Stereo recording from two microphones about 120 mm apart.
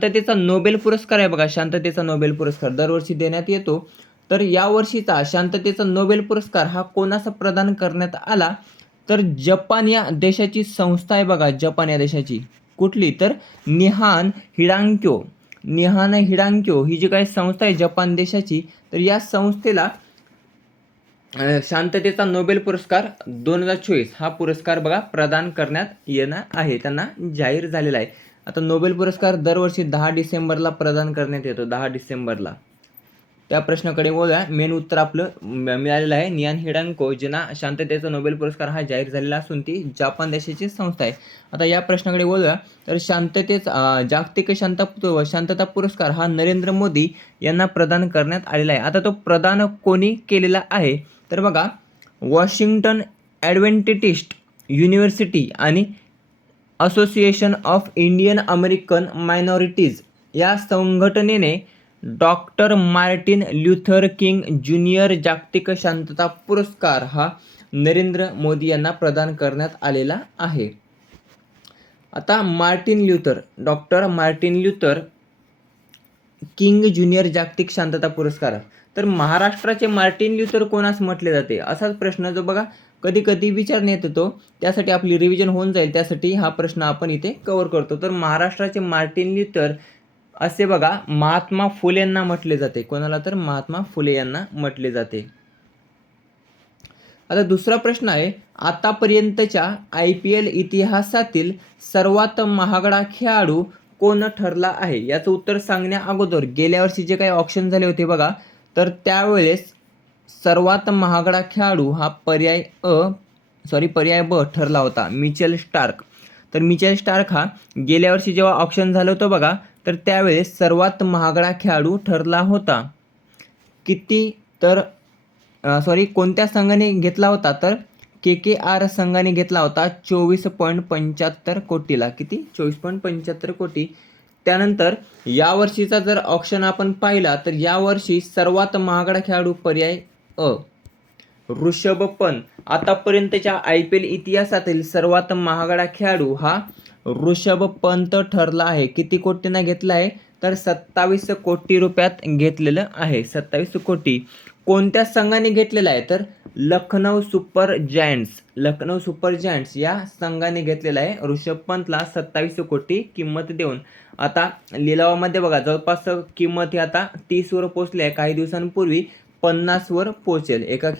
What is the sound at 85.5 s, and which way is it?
Speech, 35° left (ahead or behind).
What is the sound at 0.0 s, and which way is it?
Speech, 10° left (ahead or behind).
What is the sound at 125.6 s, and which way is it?
Speech, 25° left (ahead or behind).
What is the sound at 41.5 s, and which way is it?
Speech, 40° left (ahead or behind).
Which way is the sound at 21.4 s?
25° left (ahead or behind).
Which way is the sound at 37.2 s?
10° left (ahead or behind).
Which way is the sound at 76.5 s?
35° left (ahead or behind).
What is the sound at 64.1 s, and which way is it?
Speech, 15° left (ahead or behind).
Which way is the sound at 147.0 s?
40° left (ahead or behind).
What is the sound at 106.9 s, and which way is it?
Speech, 25° left (ahead or behind).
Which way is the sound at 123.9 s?
35° left (ahead or behind).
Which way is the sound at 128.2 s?
30° left (ahead or behind).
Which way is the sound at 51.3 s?
30° left (ahead or behind).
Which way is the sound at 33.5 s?
40° left (ahead or behind).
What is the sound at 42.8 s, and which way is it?
Speech, 35° left (ahead or behind).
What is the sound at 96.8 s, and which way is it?
Speech, 30° left (ahead or behind).